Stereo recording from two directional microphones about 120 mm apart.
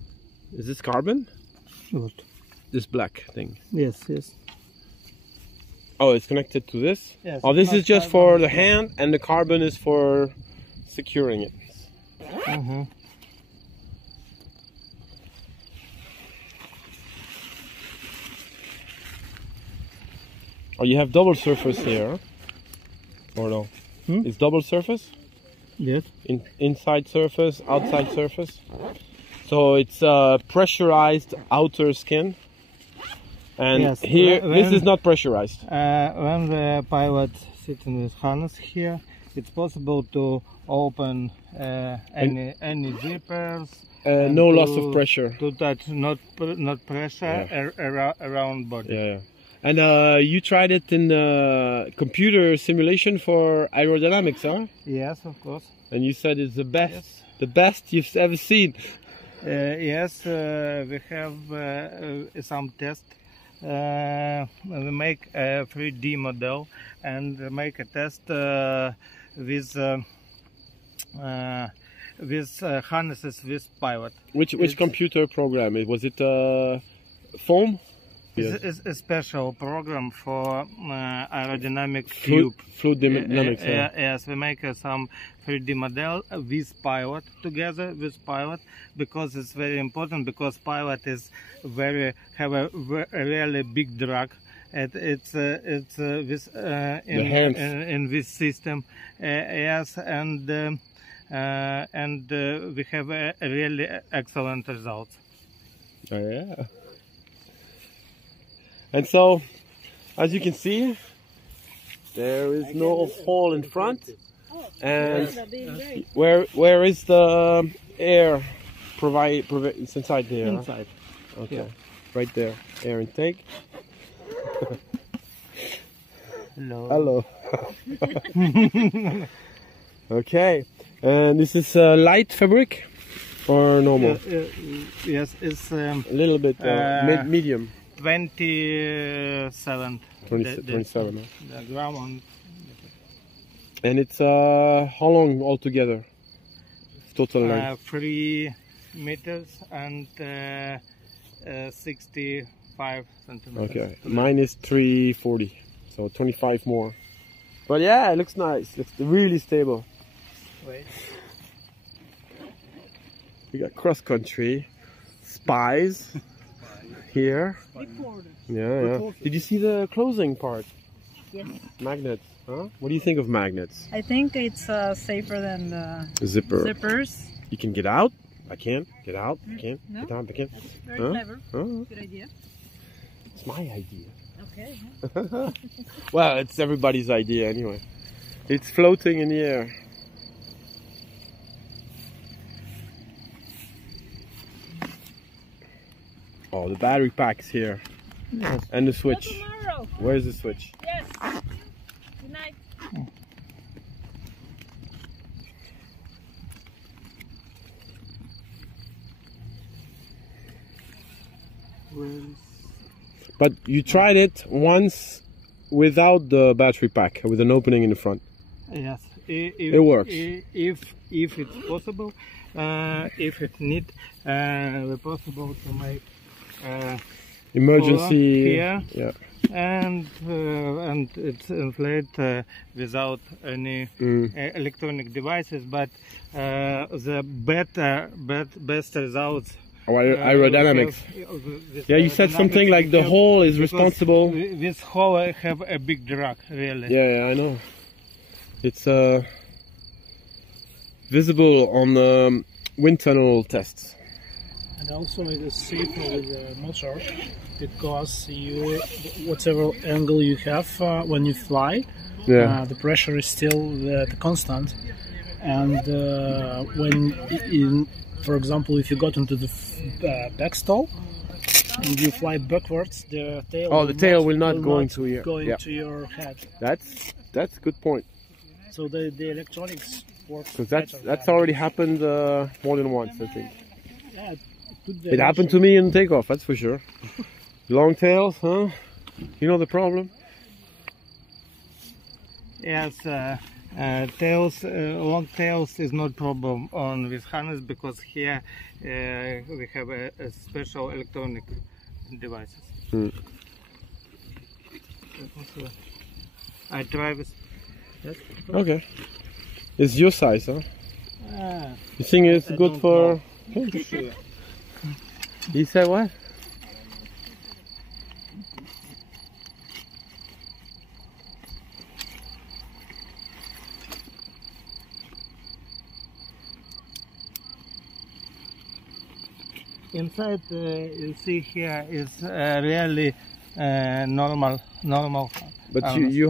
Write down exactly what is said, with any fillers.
Is this carbon? What? This black thing? Yes, yes. Oh, it's connected to this? Yes. Oh, this is just for the hand, and the carbon is for securing it. Mm-hmm. Oh, you have double surface here, or no? Hmm? It's double surface? Yes. In, inside surface, outside surface. So it's uh, pressurized outer skin. And yes. here, when, this is not pressurized. Uh, when the pilot sits in his harness here, it's possible to open uh, any any zippers. Uh, no to, loss of pressure. To touch not not pressure yeah. ar around body. Yeah. yeah. And uh, you tried it in uh, computer simulation for aerodynamics, huh? Yes, of course. And you said it's the best, yes. the best you've ever seen. Uh, yes, uh, we have uh, some tests. Uh, we make a three D model and make a test uh, with uh, uh, with uh, harnesses with pilot. Which which it's, computer program? Was it uh, foam? Yes. It's a special program for uh, aerodynamic fluid, fluid dynamics. Uh, uh, yeah. Yes, we make uh, some three D model with pilot, together with pilot, because it's very important, because pilot is very have a, a really big drag. It, it's uh, it's uh, with uh, in, in in this system. Uh, yes, and um, uh, and uh, we have a, a really excellent results. Oh yeah. And so, as you can see, there is no hole in front, and where where is the air provide? Provi it's inside there. Inside. Okay, yeah. Right there, air intake. Hello. Hello. Okay, and this is uh, light fabric or normal? Uh, uh, yes, it's um, a little bit uh, uh, mid medium. twenty-seven. twenty-seven. The, the, the gram on. And it's uh, how long altogether? Total length? Uh, three meters and uh, uh, sixty-five centimeters. Okay, mine is three forty, so twenty-five more. But yeah, it looks nice. It's really stable. Wait. We got cross country, spies. Here. Yeah, yeah. Did you see the closing part? Yes. Magnets, huh? What do you think of magnets? I think it's uh, safer than the zipper. zippers. You can get out. I can't. Get out. I can't. No? Get out. I can't. That's very huh? clever. Huh? Good idea. It's my idea. Okay. Well, it's everybody's idea anyway. It's floating in the air. Oh, the battery pack's here. Yes. And the switch. Where's the switch? Yes. Good night. But you tried it once without the battery pack, with an opening in the front. Yes. If, it works. If if it's possible, uh, if it need uh, possible to make uh, emergency here, yeah, and uh, and it's inflate uh, without any mm. uh, electronic devices, but uh, the better, bet, best results. Oh, aerodynamics. Uh, have, yeah, you said something like the hole is responsible. This hole have a big drag, really. Yeah, yeah, I know. It's uh, visible on the um, wind tunnel tests. And also it is safer with the motor because you, whatever angle you have uh, when you fly, yeah. uh, the pressure is still uh, constant. And uh, when, in, for example, if you got into the uh, backstall and you fly backwards, the tail oh, the will tail not, will not will go into your, go into yeah. your head. That's that's a good point. So the the electronics work. Because that's that's than. already happened uh, more than once, I think. Yeah, it, it happened to me in takeoff, that's for sure. Long tails, huh? You know the problem. Yes. Uh, Uh, tails, uh, long tails is not problem on with harness because here uh, we have a, a special electronic devices. Hmm. I try with. Yes? Okay. It's your size, huh? Ah, you think it's I good for? Sure. He said what? Inside, uh, you see here is uh, really uh, normal, normal. But um, you, you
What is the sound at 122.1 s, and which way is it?
Speech, 25° left (ahead or behind).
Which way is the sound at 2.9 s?
20° left (ahead or behind).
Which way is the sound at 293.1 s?
35° left (ahead or behind).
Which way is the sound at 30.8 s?
35° left (ahead or behind).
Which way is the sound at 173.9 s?
20° left (ahead or behind).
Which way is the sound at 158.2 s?
30° left (ahead or behind).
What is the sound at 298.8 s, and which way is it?
Speech, 20° left (ahead or behind).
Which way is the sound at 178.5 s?
65° left (ahead or behind).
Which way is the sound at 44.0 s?
35° left (ahead or behind).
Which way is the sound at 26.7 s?
35° left (ahead or behind).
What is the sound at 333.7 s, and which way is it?
Speech, 15° right (ahead or behind).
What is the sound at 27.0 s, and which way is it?
Speech, 50° left (ahead or behind).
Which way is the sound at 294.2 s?
90° left.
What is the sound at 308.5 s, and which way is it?
Speech, 65° left (ahead or behind).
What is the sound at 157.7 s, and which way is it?
Speech, 20° left (ahead or behind).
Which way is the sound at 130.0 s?
30° left (ahead or behind).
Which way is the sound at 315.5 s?
15° left (ahead or behind).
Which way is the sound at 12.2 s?
25° right (ahead or behind).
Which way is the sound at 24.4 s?
50° left (ahead or behind).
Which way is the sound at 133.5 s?
70° left (ahead or behind).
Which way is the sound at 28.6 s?
60° right (ahead or behind).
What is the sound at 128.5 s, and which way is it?
Speech, 20° left (ahead or behind).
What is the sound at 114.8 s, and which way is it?
Speech, 15° left (ahead or behind).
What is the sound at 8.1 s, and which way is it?
Speech, 25° left (ahead or behind).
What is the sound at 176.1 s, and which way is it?
Cricket, 35° left (ahead or behind).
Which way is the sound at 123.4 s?
5° left (ahead or behind).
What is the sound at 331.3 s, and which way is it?
Speech, 15° left (ahead or behind).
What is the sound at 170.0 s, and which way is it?
Speech, 15° left (ahead or behind).